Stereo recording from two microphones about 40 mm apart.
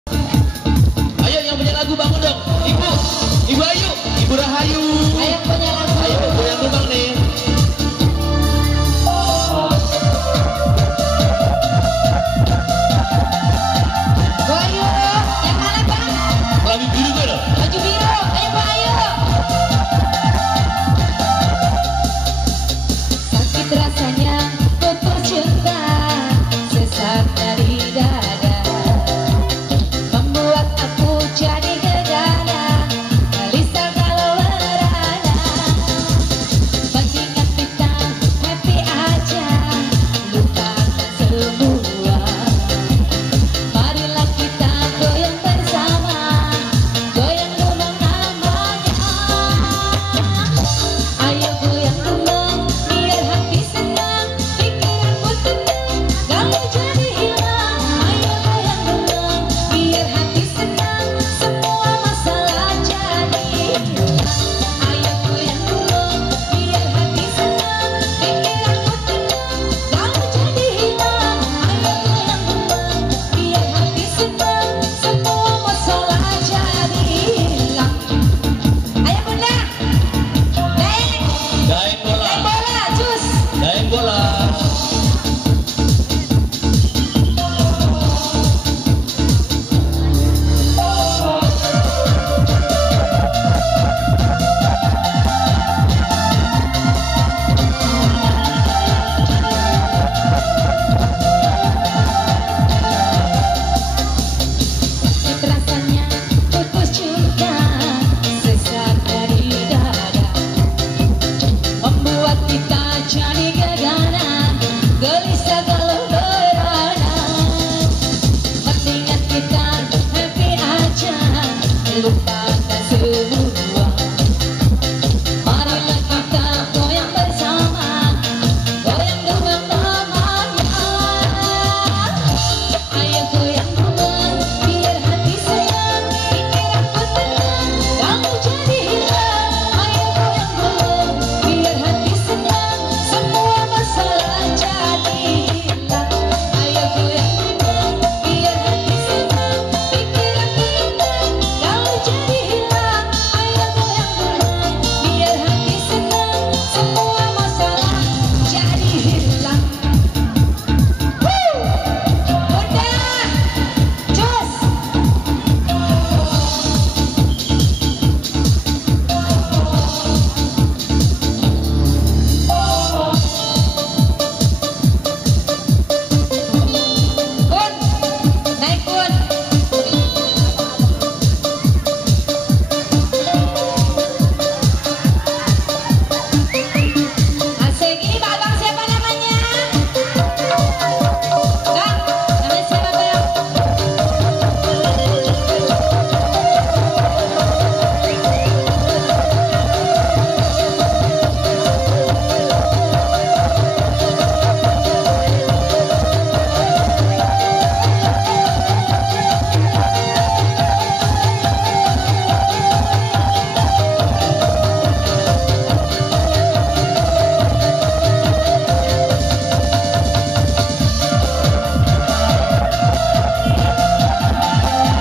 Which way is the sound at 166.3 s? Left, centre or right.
Left.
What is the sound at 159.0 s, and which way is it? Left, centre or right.
Music, left.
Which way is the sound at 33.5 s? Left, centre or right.
Left.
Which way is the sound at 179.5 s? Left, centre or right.
Right.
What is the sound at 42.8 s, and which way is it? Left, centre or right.
Music, left.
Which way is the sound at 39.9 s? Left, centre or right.
Left.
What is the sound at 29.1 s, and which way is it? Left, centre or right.
Music, right.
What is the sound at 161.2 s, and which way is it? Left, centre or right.
Music, right.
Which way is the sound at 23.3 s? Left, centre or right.
Left.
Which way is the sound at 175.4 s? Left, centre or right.
Right.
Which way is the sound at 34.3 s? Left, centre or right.
Right.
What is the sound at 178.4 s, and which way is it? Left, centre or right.
Music, left.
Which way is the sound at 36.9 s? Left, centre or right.
Left.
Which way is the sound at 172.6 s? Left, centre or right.
Right.